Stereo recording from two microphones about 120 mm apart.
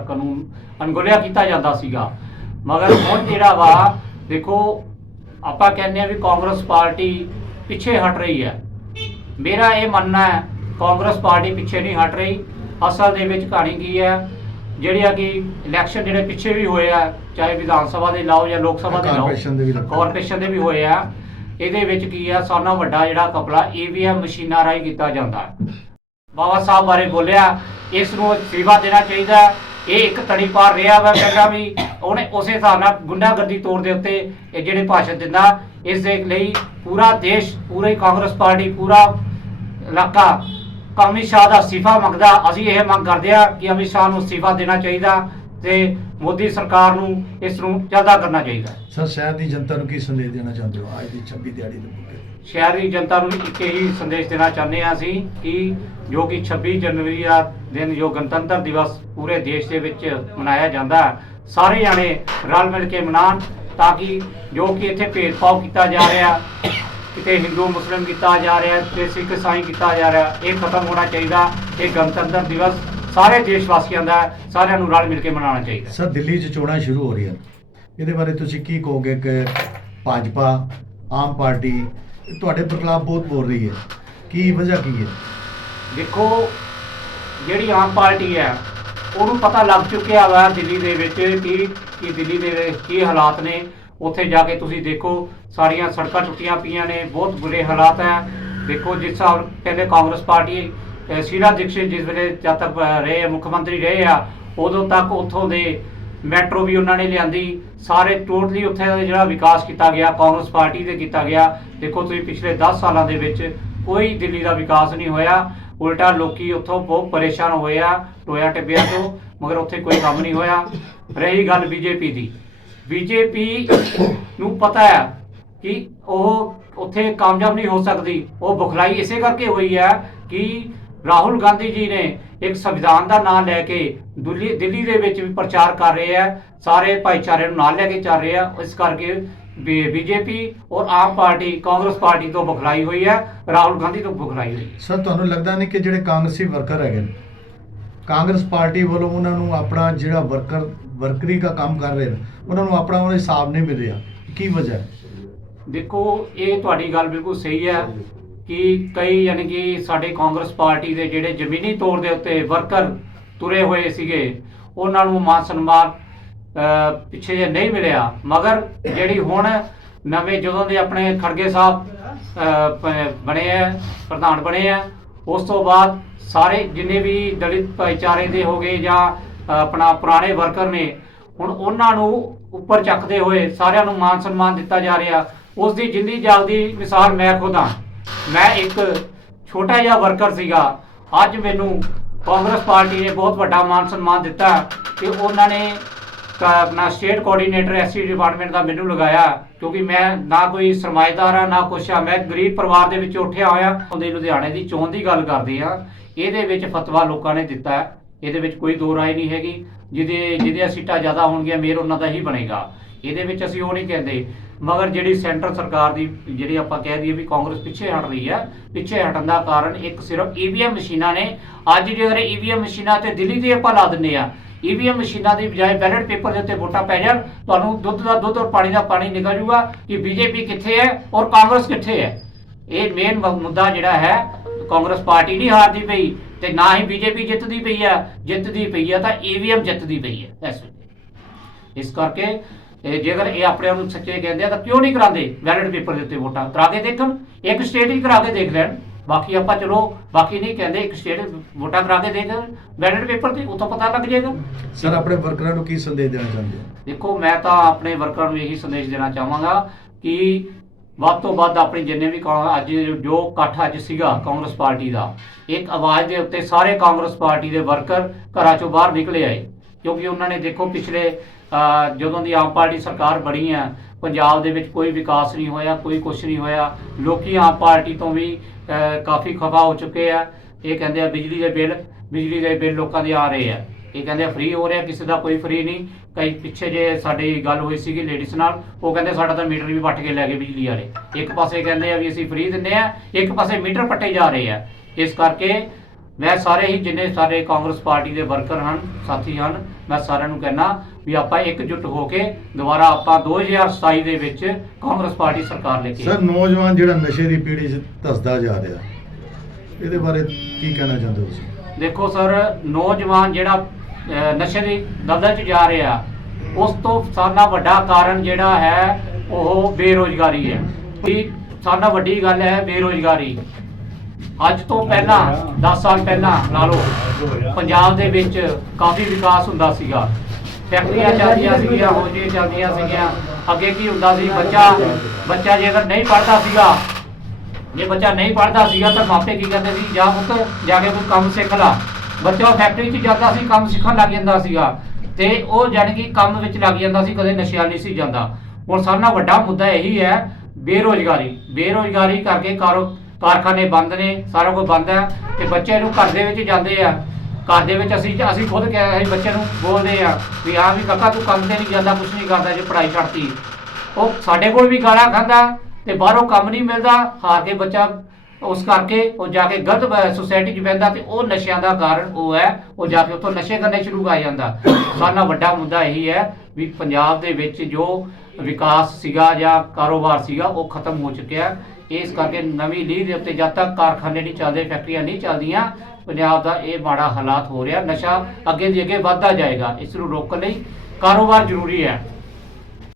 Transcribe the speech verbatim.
ਕਾਨੂੰਨ ਅਣਗੌਲਿਆ ਕੀਤਾ ਜਾਂਦਾ ਸੀਗਾ। ਮਗਰ ਹੁਣ ਜਿਹੜਾ ਵਾ ਦੇਖੋ ਆਪਾਂ ਕਹਿੰਦੇ ਆ ਵੀ ਕਾਂਗਰਸ ਪਾਰਟੀ ਪਿੱਛੇ ਹਟ ਰਹੀ ਹੈ। ਮੇਰਾ ਇਹ ਮੰਨਣਾ ਹੈ ਕਾਂਗਰਸ ਪਾਰਟੀ ਪਿੱਛੇ ਨਹੀਂ ਹਟ ਰਹੀ। ਅਸਲ ਦੇ ਵਿੱਚ ਕਹਾਣੀ ਕੀ ਹੈ, ਜਿਹੜੀਆਂ ਕਿ ਇਲੈਕਸ਼ਨ ਜਿਹੜੇ ਪਿੱਛੇ ਵੀ ਹੋਏ ਆ, ਚਾਹੇ ਵਿਧਾਨ ਸਭਾ ਦੇ ਲਾਓ ਜਾਂ ਲੋਕ ਸਭਾ ਦੇ ਲਾਓ, ਕਾਰਪੋਰੇਸ਼ਨ ਦੇ ਵੀ ਹੋਏ ਆ, ਇਹਦੇ ਵਿੱਚ ਕੀ ਆ ਸਾਨਾ ਵੱਡਾ ਜਿਹੜਾ ਕਪੜਾ ਈ ਵੀ ਐਮ ਮਸ਼ੀਨਾਂ ਰਾਹੀਂ ਕੀਤਾ ਜਾਂਦਾ। ਬਾਬਾ ਸਾਹਿਬ ਬਾਰੇ ਬੋਲਿਆ, ਇਸ ਨੂੰ ਸੇਵਾ ਦੇਣਾ ਚਾਹੀਦਾ। ਇਹ ਇੱਕ ਤੜੀ ਪਾਰ ਰਿਹਾ ਵਾ ਪਹਿਲਾਂ ਵੀ, ਉਹਨੇ ਉਸੇ ਹਿਸਾਬ ਨਾਲ ਗੁੰਡਾਗਰਦੀ ਤੌਰ ਦੇ ਉੱਤੇ ਇਹ ਜਿਹੜੇ ਭਾਸ਼ਣ ਦਿੰਦਾ। ਇਸ ਦੇ ਲਈ ਪੂਰਾ ਦੇਸ਼, ਪੂਰੀ ਕਾਂਗਰਸ ਪਾਰਟੀ, ਪੂਰਾ ਇਲਾਕਾ ਅਮਿਤ ਸ਼ਾਹ ਦਾ ਅਸਤੀਫਾ ਮੰਗਦਾ। ਅਸੀਂ ਇਹ ਮੰਗ ਕਰਦੇ ਆ ਕਿ ਅਮਿਤ ਸ਼ਾਹ ਨੂੰ ਅਸਤੀਫਾ ਦੇਣਾ ਚਾਹੀਦਾ ਤੇ ਮੋਦੀ ਸਰਕਾਰ ਨੂੰ ਇਸ ਨੂੰ ਜ਼ਿਆਦਾ ਕਰਨਾ ਚਾਹੀਦਾ। ਸਰ ਸ਼ਹਿਰ ਦੀ ਜਨਤਾ ਨੂੰ ਕੀ ਸੰਦੇਸ਼ ਦੇਣਾ ਚਾਹੁੰਦੇ ਹੋ ਅੱਜ ਦੀ ਛੱਬੀ ਦਿਹਾੜੀ ਦੇ ਮੌਕੇ? ਸ਼ਹਿਰ ਦੀ ਜਨਤਾ ਨੂੰ ਇੱਕ ਹੀ ਸੰਦੇਸ਼ ਦੇਣਾ ਚਾਹੁੰਦੇ ਹਾਂ ਅਸੀਂ ਕਿ ਜੋ ਕਿ ਛੱਬੀ ਜਨਵਰੀ ਦਾ ਦਿਨ ਜੋ ਗਣਤੰਤਰ ਦਿਵਸ ਪੂਰੇ ਦੇਸ਼ ਦੇ ਵਿੱਚ ਮਨਾਇਆ ਜਾਂਦਾ, ਸਾਰੇ ਜਾਣੇ ਰਲ ਮਿਲ ਕੇ ਮਨਾਉਣ ਤਾਂ ਕਿ ਜੋ ਕਿ ਇੱਥੇ ਭੇਦਭਾਵ ਕੀਤਾ ਜਾ ਰਿਹਾ, ਕਿਤੇ ਹਿੰਦੂ ਮੁਸਲਿਮ ਕੀਤਾ ਜਾ ਰਿਹਾ, ਤੇ ਸਿੱਖ ਈਸਾਈ ਕੀਤਾ ਜਾ ਰਿਹਾ, ਇਹ ਖਤਮ ਹੋਣਾ ਚਾਹੀਦਾ। ਇਹ ਗਣਤੰਤਰ ਦਿਵਸ ਸਾਰੇ ਦੇਸ਼ ਵਾਸੀਆਂ ਦਾ, ਸਾਰਿਆਂ ਨੂੰ ਰਲ ਮਿਲ ਕੇ ਮਨਾਉਣਾ ਚਾਹੀਦਾ। ਸਰ ਦਿੱਲੀ 'ਚ ਚੋਣਾਂ ਸ਼ੁਰੂ ਹੋ ਰਹੀਆਂ, ਇਹਦੇ ਬਾਰੇ ਤੁਸੀਂ ਕੀ ਕਹੋਗੇ ਕਿ ਭਾਜਪਾ ਆਮ ਪਾਰਟੀ ਤੁਹਾਡੇ ਖਿਲਾਫ ਬਹੁਤ ਬੋਲ ਰਹੀ ਹੈ, ਕੀ ਵਜ੍ਹਾ ਕੀ ਹੈ? ਦੇਖੋ ਜਿਹੜੀ ਆਮ ਪਾਰਟੀ ਹੈ ਉਹਨੂੰ ਪਤਾ ਲੱਗ ਚੁੱਕਿਆ ਵਾ ਦਿੱਲੀ ਦੇ ਵਿੱਚ ਕਿ ਕਿ ਦਿੱਲੀ ਦੇ ਵਿੱਚ ਕੀ ਹਾਲਾਤ ਨੇ। ਉੱਥੇ ਜਾ ਕੇ ਤੁਸੀਂ ਦੇਖੋ ਸਾਰੀਆਂ ਸੜਕਾਂ ਟੁੱਟੀਆਂ ਪਈਆਂ ਨੇ, ਬਹੁਤ ਬੁਰੇ ਹਾਲਾਤ ਹੈ। ਦੇਖੋ ਜਿਸ ਹਿਸਾਬ ਪਹਿਲੇ ਕਾਂਗਰਸ ਪਾਰਟੀ ਸ਼ੀਲਾ ਦੀਕਸ਼ਿਤ ਜਿਸ ਵੇਲੇ ਜਦ ਤੱਕ ਰਹੇ ਮੁੱਖ ਮੰਤਰੀ ਰਹੇ ਆ, ਉਦੋਂ ਤੱਕ ਉੱਥੋਂ ਦੇ ਮੈਟਰੋ ਵੀ ਉਹਨਾਂ ਨੇ ਲਿਆਂਦੀ, ਸਾਰੇ ਟੋਟਲੀ ਉੱਥੇ ਦਾ ਜਿਹੜਾ ਵਿਕਾਸ ਕੀਤਾ ਗਿਆ ਕਾਂਗਰਸ ਪਾਰਟੀ ਦੇ ਕੀਤਾ ਗਿਆ। ਦੇਖੋ ਤੁਸੀਂ ਪਿਛਲੇ ਦਸ ਸਾਲਾਂ ਦੇ ਵਿੱਚ ਕੋਈ ਦਿੱਲੀ ਦਾ ਵਿਕਾਸ ਨਹੀਂ ਹੋਇਆ, ਉਲਟਾ ਲੋਕੀ ਉੱਥੋਂ ਬਹੁਤ ਪਰੇਸ਼ਾਨ ਹੋਏ ਆ ਟੋਇਆ ਟਿੱਬਿਆਂ ਤੋਂ, ਮਗਰ ਉੱਥੇ ਕੋਈ ਕੰਮ ਨਹੀਂ ਹੋਇਆ। ਰਹੀ ਗੱਲ ਬੀਜੇਪੀ ਦੀ, ਬੀਜੇਪੀ ਨੂੰ ਪਤਾ ਹੈ ਕਿ ਉਹ ਉੱਥੇ ਕਾਮਯਾਬ ਨਹੀਂ ਹੋ ਸਕਦੀ। ਉਹ ਬੁਖਲਾਈ ਇਸੇ ਕਰਕੇ ਹੋਈ ਹੈ ਕਿ ਰਾਹੁਲ ਗਾਂਧੀ ਜੀ ਨੇ ਇੱਕ ਸੰਵਿਧਾਨ ਦਾ ਨਾਮ ਲੈ ਕੇ ਦਿੱਲੀ ਦਿੱਲੀ ਦੇ ਵਿੱਚ ਵੀ ਪ੍ਰਚਾਰ ਕਰ ਰਹੇ ਆ, ਸਾਰੇ ਭਾਈਚਾਰੇ ਨੂੰ ਨਾਲ ਲੈ ਕੇ ਚੱਲ ਰਹੇ ਆ। ਇਸ ਕਰਕੇ ਬੀਜੇਪੀ ਔਰ ਆਮ ਪਾਰਟੀ ਕਾਂਗਰਸ ਪਾਰਟੀ ਤੋਂ ਬੁਖਲਾਈ ਹੋਈ ਹੈ, ਰਾਹੁਲ ਗਾਂਧੀ ਤੋਂ ਬੁਖਲਾਈ ਹੋਈ। ਸਰ ਤੁਹਾਨੂੰ ਲੱਗਦਾ ਨਹੀਂ ਕਿ ਜਿਹੜੇ ਕਾਂਗਰਸੀ ਵਰਕਰ ਹੈਗੇ ਕਾਂਗਰਸ ਪਾਰਟੀ ਵੱਲੋਂ ਉਹਨਾਂ ਨੂੰ ਆਪਣਾ ਜਿਹੜਾ ਵਰਕਰ ਵਰਕਰੀ ਦਾ ਕੰਮ ਕਰ ਰਹੇ ਨੇ ਉਹਨਾਂ ਨੂੰ ਆਪਣਾ ਉਹਦਾ ਹਿਸਾਬ ਨਹੀਂ ਮਿਲ ਰਿਹਾ, ਕੀ ਵਜ੍ਹਾ ਹੈ? ਦੇਖੋ ਇਹ ਤੁਹਾਡੀ ਗੱਲ ਬਿਲਕੁਲ ਸਹੀ ਹੈ ਕਿ ਕਈ ਯਾਨੀ ਕਿ ਸਾਡੇ ਕਾਂਗਰਸ ਪਾਰਟੀ ਦੇ ਜਿਹੜੇ ਜ਼ਮੀਨੀ ਤੌਰ ਦੇ ਉੱਤੇ ਵਰਕਰ ਤੁਰੇ ਹੋਏ ਸੀਗੇ ਉਹਨਾਂ ਨੂੰ ਮਾਨ ਸਨਮਾਨ ਪਿੱਛੇ ਜੇ ਨਹੀਂ ਮਿਲਿਆ। ਮਗਰ ਜਿਹੜੀ ਹੁਣ ਨਵੇਂ ਜਦੋਂ ਦੇ ਆਪਣੇ ਖੜਗੇ ਸਾਹਿਬ ਬਣੇ ਆ, ਪ੍ਰਧਾਨ ਬਣੇ ਆ, ਉਸ ਤੋਂ ਬਾਅਦ ਸਾਰੇ ਜਿੰਨੇ ਵੀ ਦਲਿਤ ਭਾਈਚਾਰੇ ਦੇ ਹੋ ਗਏ ਜਾਂ ਆਪਣਾ ਪੁਰਾਣੇ ਵਰਕਰ ਨੇ, ਹੁਣ ਉਹਨਾਂ ਨੂੰ ਉੱਪਰ ਚੱਕਦੇ ਹੋਏ ਸਾਰਿਆਂ ਨੂੰ ਮਾਨ ਸਨਮਾਨ ਦਿੱਤਾ ਜਾ ਰਿਹਾ। ਉਸ ਦੀ ਜਿੰਦੀ ਜਾਗਦੀ ਮਿਸਾਲ ਮੈਂ ਖੁਦ ਹਾਂ। ਮੈਂ ਇੱਕ ਛੋਟਾ ਜਿਹਾ ਵਰਕਰ ਸੀਗਾ, ਅੱਜ ਮੈਨੂੰ ਕਾਂਗਰਸ ਪਾਰਟੀ ਨੇ ਬਹੁਤ ਵੱਡਾ ਮਾਨ ਸਨਮਾਨ ਦਿੱਤਾ ਤੇ ਉਹਨਾਂ ਨੇ ਆਪਣਾ ਸਟੇਟ ਕੋਆਰਡੀਨੇਟਰ ਐਸਸੀ ਡਿਪਾਰਟਮੈਂਟ ਦਾ ਮੈਨੂੰ ਲਗਾਇਆ, ਕਿਉਂਕਿ ਮੈਂ ਨਾ ਕੋਈ ਸਰਮਾਏਦਾਰ ਆ ਨਾ ਕੁਛ ਆ, ਮੈਂ ਗਰੀਬ ਪਰਿਵਾਰ ਦੇ ਵਿੱਚ ਉੱਠਿਆ ਹੋਇਆ। ਉਹਦੇ ਲੁਧਿਆਣੇ ਦੀ ਚੋਣ ਦੀ ਗੱਲ ਕਰਦੇ ਆ, ਇਹਦੇ ਵਿੱਚ ਫਤਵਾ ਲੋਕਾਂ ਨੇ ਦਿੱਤਾ, ਇਹਦੇ ਵਿੱਚ ਕੋਈ ਦੋ ਰਾਏ ਨਹੀਂ ਹੈਗੀ। ਜਿਹਦੇ ਜਿਹਦੀਆਂ ਸੀਟਾਂ ਜ਼ਿਆਦਾ ਹੋਣਗੀਆਂ ਮੇਅਰ ਉਹਨਾਂ ਦਾ ਹੀ ਬਣੇਗਾ। ਇਹਦੇ ਵਿੱਚ ਅਸੀਂ ਉਹ ਨਹੀਂ ਕਹਿੰਦੇ, ਮਗਰ ਜਿਹੜੀ ਸੈਂਟਰ ਸਰਕਾਰ ਦੀ ਜਿਹੜੀ ਆਪਾਂ ਕਹਿ ਦਈਏ ਵੀ ਕਾਂਗਰਸ ਪਿੱਛੇ ਹਟ ਰਹੀ ਹੈ, ਪਿੱਛੇ ਹਟਣ ਦਾ ਕਾਰਨ ਇੱਕ ਸਿਰਫ ਈਵੀਐਮ ਮਸ਼ੀਨਾਂ ਨੇ। ਅੱਜ ਜੇਕਰ ਈਵੀਐਮ ਮਸ਼ੀਨਾਂ ਤੇ ਦਿੱਲੀ ਦੀ ਆਪਾਂ ਲਾ ਦਿੰਦੇ ਆ, ਈਵੀਐਮ ਮਸ਼ੀਨਾਂ ਦੀ ਬਜਾਏ ਬੈਲਟ ਪੇਪਰ ਦੇ ਉੱਤੇ ਵੋਟਾਂ ਪੈ ਜਾਣ, ਤੁਹਾਨੂੰ ਦੁੱਧ ਦਾ ਦੁੱਧ ਔਰ ਪਾਣੀ ਦਾ ਪਾਣੀ ਨਿਕਲ ਜੂਗਾ ਕਿ ਬੀਜੇਪੀ ਕਿੱਥੇ ਹੈ ਔਰ ਕਾਂਗਰਸ ਕਿੱਥੇ ਹੈ। ਇਹ ਮੇਨ ਮੁੱਦਾ ਜਿਹੜਾ ਹੈ, ਕਾਂਗਰਸ ਪਾਰਟੀ ਨਹੀਂ ਹਾਰਦੀ ਪਈ ਤੇ ਨਾ ਹੀ ਬੀਜੇਪੀ ਜਿੱਤਦੀ ਪਈ ਹੈ। ਜਿੱਤਦੀ ਪਈ ਹੈ ਤਾਂ ਈਵੀਐਮ ਜਿੱਤਦੀ ਪਈ ਹੈ ਇਸ ਵੇਲੇ। ਇਸ ਕਰਕੇ ਜੇਕਰ ਇਹ ਆਪਣੇ ਆਪ ਨੂੰ ਸੱਚੇ ਕਹਿੰਦੇ ਆ ਤਾਂ ਕਿਉਂ ਨਹੀਂ ਕਰਾਉਂਦੇ ਬੈਲਟ ਪੇਪਰ ਦੇ ਉੱਤੇ ਵੋਟਾਂ? ਕਰਾ ਕੇ ਦੇਖਣ, ਇੱਕ ਸਟੇਟ ਹੀ ਕਰਾ ਕੇ ਦੇਖ ਲੈਣ। ਬਾਕੀ ਆਪਾਂ ਚਲੋ ਬਾਕੀ ਨਹੀਂ ਕਹਿੰਦੇ, ਇੱਕ ਸਟੇਟ ਵੋਟਾਂ ਕਰਾ ਕੇ ਦੇਖ ਬੈਲਟ ਪੇਪਰ ਤੇ, ਉੱਥੋਂ ਪਤਾ ਲੱਗ ਜਾਏਗਾ। ਸਰ ਆਪਣੇ ਵਰਕਰਾਂ ਨੂੰ ਕੀ ਸੰਦੇਸ਼ ਦੇਣਾ ਚਾਹੁੰਦੇ ਹੋ? ਦੇਖੋ ਮੈਂ ਤਾਂ ਆਪਣੇ ਵਰਕਰਾਂ ਨੂੰ ਇਹੀ ਸੰਦੇਸ਼ ਦੇਣਾ ਚਾਹਾਂਗਾ ਕਿ ਵੱਧ ਤੋਂ ਵੱਧ ਆਪਣੀ ਜਿੰਨੇ ਵੀ ਅੱਜ ਜੋ ਇਕੱਠ ਅੱਜ ਸੀਗਾ ਕਾਂਗਰਸ ਪਾਰਟੀ ਦਾ, ਇੱਕ ਆਵਾਜ਼ ਦੇ ਉੱਤੇ ਸਾਰੇ ਕਾਂਗਰਸ ਪਾਰਟੀ ਦੇ ਵਰਕਰ ਘਰਾਂ ਚੋਂ ਬਾਹਰ ਨਿਕਲੇ ਆਏ, ਕਿਉਂਕਿ ਉਹਨਾਂ ਨੇ ਦੇਖੋ ਪਿਛਲੇ ਜਦੋਂ ਦੀ ਆਮ ਪਾਰਟੀ ਸਰਕਾਰ ਬਣੀ ਹੈ ਪੰਜਾਬ ਦੇ ਵਿੱਚ ਕੋਈ ਵਿਕਾਸ ਨਹੀਂ ਹੋਇਆ, ਕੋਈ ਕੁਛ ਨਹੀਂ ਹੋਇਆ। ਲੋਕੀ ਆਮ ਪਾਰਟੀ ਤੋਂ ਵੀ ਕਾਫੀ ਖਫਾ ਹੋ ਚੁੱਕੇ ਆ। ਇਹ ਕਹਿੰਦੇ ਆ ਬਿਜਲੀ ਦੇ ਬਿੱਲ ਬਿਜਲੀ ਦੇ ਬਿੱਲ ਲੋਕਾਂ ਦੇ ਆ ਰਹੇ ਆ, ਇਹ ਕਹਿੰਦੇ ਫ੍ਰੀ ਹੋ ਰਿਹਾ, ਕਿਸੇ ਦਾ ਕੋਈ ਫ੍ਰੀ ਨਹੀਂ। ਕਈ ਪਿੱਛੇ ਜੇ ਸਾਡੀ ਗੱਲ ਹੋਈ ਸੀਗੀ ਲੇਡੀਜ਼ ਨਾਲ, ਉਹ ਕਹਿੰਦੇ ਸਾਡਾ ਤਾਂ ਮੀਟਰ ਵੀ ਪੱਟ ਕੇ ਲੈ ਗਏ ਬਿਜਲੀ ਵਾਲੇ। ਇੱਕ ਪਾਸੇ ਕਹਿੰਦੇ ਆ ਵੀ ਅਸੀਂ ਫ੍ਰੀ ਦਿੰਦੇ ਆ, ਇੱਕ ਪਾਸੇ ਮੀਟਰ ਪੱਟੇ ਜਾ ਰਹੇ ਆ। ਇਸ ਕਰਕੇ ਮੈਂ ਸਾਰੇ ਹੀ ਜਿੰਨੇ ਸਾਰੇ ਕਾਂਗਰਸ ਪਾਰਟੀ ਦੇ ਵਰਕਰ ਹਨ, ਸਾਥੀ ਹਨ, ਮੈਂ ਸਾਰਿਆਂ ਨੂੰ ਕਹਿਣਾ ਵੀ ਆਪਾਂ ਇਕਜੁੱਟ ਹੋ ਕੇ ਦੁਬਾਰਾ ਆਪਾਂ ਦੋ ਹਜ਼ਾਰ ਸਤਾਈ ਦੇ ਵਿੱਚ ਕਾਂਗਰਸ ਪਾਰਟੀ ਸਰਕਾਰ ਲੈ ਕੇ। ਸਰ ਨੌਜਵਾਨ ਜਿਹੜਾ ਨਸ਼ੇ ਦੀ ਪੀੜੀ 'ਚ ਧੱਸਦਾ ਜਾ ਰਿਹਾ, ਇਹਦੇ ਬਾਰੇ ਕੀ ਕਹਿਣਾ ਚਾਹੁੰਦੇ ਹੋ ਤੁਸੀਂ? ਦੇਖੋ ਸਰ, ਨੌਜਵਾਨ ਜਿਹੜਾ ਨਸ਼ੇ ਦੀ ਦਲਦਲ 'ਚ ਜਾ ਰਿਹਾ, ਉਸ ਤੋਂ ਸਾਡਾ ਵੱਡਾ ਕਾਰਨ ਜਿਹੜਾ ਹੈ ਉਹ ਬੇਰੁਜ਼ਗਾਰੀ ਹੈ। ਕਿ ਸਾਡਾ ਵੱਡੀ ਗੱਲ ਹੈ ਬੇਰੁਜ਼ਗਾਰੀ। ਅੱਜ ਤੋਂ ਪਹਿਲਾਂ ਦਸ ਸਾਲ ਪਹਿਲਾਂ ਲਾ ਲਓ ਪੰਜਾਬ ਦੇ ਵਿੱਚ ਕਾਫੀ ਵਿਕਾਸ ਹੁੰਦਾ ਸੀਗਾ, ਫੈਕਟਰੀਆਂ ਚੱਲਦੀਆਂ ਸੀਗੀਆਂ, ਹੋਜੀਆਂ ਚੱਲਦੀਆਂ ਸੀਗੀਆਂ। ਅੱਗੇ ਕੀ ਹੁੰਦਾ ਸੀ, ਬੱਚਾ ਬੱਚਾ ਜੇਕਰ ਨਹੀਂ ਪੜ੍ਹਦਾ ਸੀਗਾ, ਜੇ ਬੱਚਾ ਨਹੀਂ ਪੜ੍ਹਦਾ ਸੀਗਾ ਤਾਂ ਮਾਪੇ ਕੀ ਕਰਦੇ ਸੀ, ਜਾ ਪੁੱਤ ਜਾ ਕੇ ਕੋਈ ਕੰਮ ਸਿੱਖ ਲਾ। ਬੱਚਾ ਫੈਕਟਰੀ 'ਚ ਜਾਂਦਾ ਸੀ, ਕੰਮ ਸਿੱਖਣ ਲੱਗ ਜਾਂਦਾ ਸੀਗਾ ਤੇ ਉਹ ਜਾਣੀ ਕਿ ਕੰਮ ਵਿੱਚ ਲੱਗ ਜਾਂਦਾ ਸੀ, ਕਦੇ ਨਸ਼ਿਆਂ ਨਹੀਂ ਸੀ ਜਾਂਦਾ। ਹੁਣ ਸਾਰਿਆਂ ਨਾਲੋਂ ਵੱਡਾ ਮੁੱਦਾ ਇਹੀ ਹੈ ਬੇਰੁਜ਼ਗਾਰੀ। ਬੇਰੁਜ਼ਗਾਰੀ ਕਰਕੇ ਕਾਰੋ ਕਾਰਖਾਨੇ ਬੰਦ ਨੇ, ਸਾਰਾ ਕੁਝ ਬੰਦ ਹੈ ਤੇ ਬੱਚੇ ਨੂੰ ਘਰ ਦੇ ਵਿੱਚ ਜਾਂਦੇ ਆ। ਘਰ ਦੇ ਵਿੱਚ ਅਸੀਂ ਅਸੀਂ ਖੁਦ ਕਹਿ ਅਸੀਂ ਬੱਚੇ ਨੂੰ ਬੋਲਦੇ ਆ ਵੀ ਹਾਂ ਵੀ ਕਾਕਾ ਤੂੰ ਕੰਮ ਤੇ ਨਹੀਂ ਜਾਂਦਾ, ਕੁਛ ਨਹੀਂ ਕਰਦਾ, ਜੇ ਪੜ੍ਹਾਈ ਛੱਡਤੀ। ਉਹ ਸਾਡੇ ਕੋਲ ਵੀ ਗਾਲਾਂ ਖਾਂਦਾ ਤੇ ਬਾਹਰੋਂ ਕੰਮ ਨਹੀਂ ਮਿਲਦਾ, ਹਾਰ ਕੇ ਬੱਚਾ ਉਸ ਕਰਕੇ ਉਹ ਜਾ ਕੇ ਗਲਤ ਸੁਸਾਇਟੀ 'ਚ ਬਹਿੰਦਾ ਤੇ ਉਹ ਨਸ਼ਿਆਂ ਦਾ ਕਾਰਨ ਉਹ ਹੈ, ਉਹ ਜਾ ਕੇ ਉੱਥੋਂ ਨਸ਼ੇ ਕਰਨੇ ਸ਼ੁਰੂ ਕਰ ਜਾਂਦਾ। ਸਾਡਾ ਵੱਡਾ ਮੁੱਦਾ ਇਹੀ ਹੈ ਵੀ ਪੰਜਾਬ ਦੇ ਵਿੱਚ ਜੋ ਵਿਕਾਸ ਸੀਗਾ ਜਾਂ ਕਾਰੋਬਾਰ ਸੀਗਾ ਉਹ ਖਤਮ ਹੋ ਚੁੱਕਿਆ। ਇਸ ਕਰਕੇ ਨਵੀਂ ਲੀਹ ਦੇ ਉੱਤੇ ਜਦ ਤੱਕ ਕਾਰਖਾਨੇ ਨਹੀਂ ਚੱਲਦੇ, ਫੈਕਟਰੀਆਂ ਨਹੀਂ ਚੱਲਦੀਆਂ, ਪੰਜਾਬ ਦਾ ਇਹ ਮਾੜਾ ਹਾਲਾਤ ਹੋ ਰਿਹਾ। ਨਸ਼ਾ ਅੱਗੇ ਦੀ ਅੱਗੇ ਵੱਧਦਾ ਜਾਏਗਾ। ਇਸ ਨੂੰ ਰੋਕਣ ਲਈ ਕਾਰੋਬਾਰ ਜ਼ਰੂਰੀ ਹੈ।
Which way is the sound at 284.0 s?
15° right (ahead or behind).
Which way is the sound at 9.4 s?
10° right (ahead or behind).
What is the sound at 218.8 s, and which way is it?
Speech, 15° right (ahead or behind).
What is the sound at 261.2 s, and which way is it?
Speech, 10° right (ahead or behind).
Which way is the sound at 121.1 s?
15° right (ahead or behind).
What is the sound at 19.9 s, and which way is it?
A woman's voice, 15° right (ahead or behind).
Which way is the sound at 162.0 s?
15° right (ahead or behind).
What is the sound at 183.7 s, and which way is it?
Speech, 10° right (ahead or behind).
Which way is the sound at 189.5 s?
15° right (ahead or behind).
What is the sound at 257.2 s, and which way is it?
Speech, 10° right (ahead or behind).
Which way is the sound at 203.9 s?
Centre (ahead or behind).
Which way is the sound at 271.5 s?
10° right (ahead or behind).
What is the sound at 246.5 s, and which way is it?
Speech, 15° right (ahead or behind).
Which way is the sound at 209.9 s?
10° right (ahead or behind).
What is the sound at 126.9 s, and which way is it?
Speech, 15° right (ahead or behind).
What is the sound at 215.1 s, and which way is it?
Speech, 15° right (ahead or behind).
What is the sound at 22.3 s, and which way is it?
A woman's voice, 15° right (ahead or behind).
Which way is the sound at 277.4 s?
10° right (ahead or behind).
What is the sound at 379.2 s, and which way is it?
Speech, 10° right (ahead or behind).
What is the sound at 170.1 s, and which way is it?
Speech, 15° right (ahead or behind).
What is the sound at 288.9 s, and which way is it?
A man's voice, 10° right (ahead or behind).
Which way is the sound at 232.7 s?
10° right (ahead or behind).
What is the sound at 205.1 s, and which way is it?
Speech, 15° right (ahead or behind).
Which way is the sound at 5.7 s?
10° right (ahead or behind).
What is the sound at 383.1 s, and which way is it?
Speech, 15° right (ahead or behind).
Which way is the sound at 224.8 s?
10° right (ahead or behind).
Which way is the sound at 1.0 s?
15° right (ahead or behind).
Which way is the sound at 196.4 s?
15° right (ahead or behind).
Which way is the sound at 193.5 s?
15° right (ahead or behind).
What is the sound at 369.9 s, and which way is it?
Speech, 10° right (ahead or behind).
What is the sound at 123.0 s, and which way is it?
Speech, 15° right (ahead or behind).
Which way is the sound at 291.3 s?
10° right (ahead or behind).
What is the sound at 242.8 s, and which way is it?
Speech, 15° right (ahead or behind).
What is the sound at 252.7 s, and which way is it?
Speech, 15° right (ahead or behind).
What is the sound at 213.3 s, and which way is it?
Speech, 15° right (ahead or behind).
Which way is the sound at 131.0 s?
10° right (ahead or behind).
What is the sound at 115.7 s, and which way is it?
Speech, 10° right (ahead or behind).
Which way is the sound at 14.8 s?
10° right (ahead or behind).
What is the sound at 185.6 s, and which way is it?
Speech, 10° right (ahead or behind).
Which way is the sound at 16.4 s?
15° right (ahead or behind).